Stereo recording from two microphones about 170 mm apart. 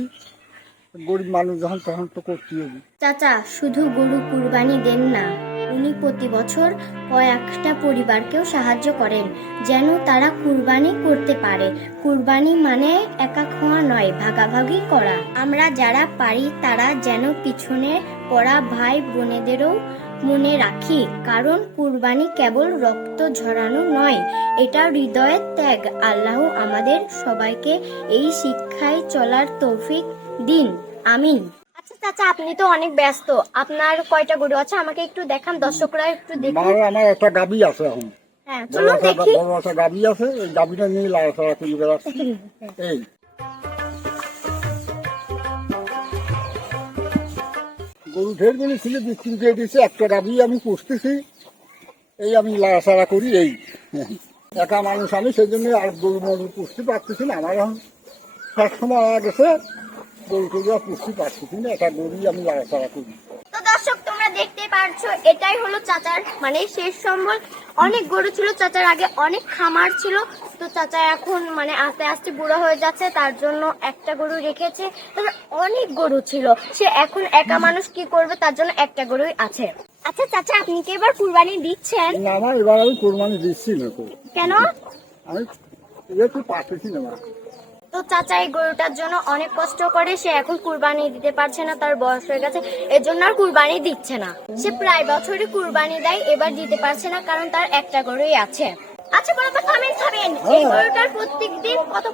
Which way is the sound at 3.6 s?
60° right (ahead or behind).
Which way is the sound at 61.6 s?
Centre (ahead or behind).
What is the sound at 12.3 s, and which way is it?
Speech, 80° right.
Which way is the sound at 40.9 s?
10° left (ahead or behind).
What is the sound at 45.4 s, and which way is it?
Tabla, 90° right.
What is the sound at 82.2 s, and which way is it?
Speech, 15° left (ahead or behind).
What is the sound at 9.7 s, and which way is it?
Speech, 80° right.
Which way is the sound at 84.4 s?
15° right (ahead or behind).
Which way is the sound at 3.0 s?
75° right (ahead or behind).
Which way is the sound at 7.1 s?
70° right (ahead or behind).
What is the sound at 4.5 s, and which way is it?
A woman's voice, 75° right (ahead or behind).